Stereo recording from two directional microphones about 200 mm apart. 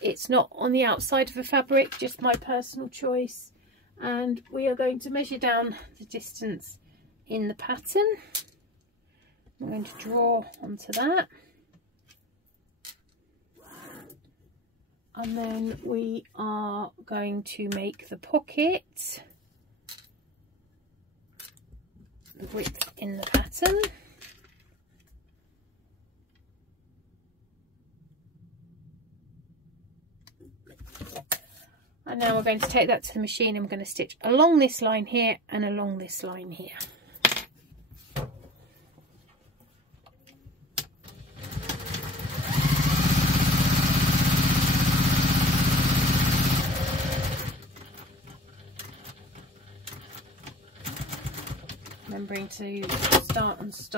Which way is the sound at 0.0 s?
55° right (ahead or behind).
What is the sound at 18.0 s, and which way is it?
A woman's voice, 50° right (ahead or behind).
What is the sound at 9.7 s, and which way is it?
Speech, 50° right (ahead or behind).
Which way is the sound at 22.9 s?
60° right (ahead or behind).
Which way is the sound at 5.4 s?
50° right (ahead or behind).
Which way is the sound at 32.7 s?
55° right (ahead or behind).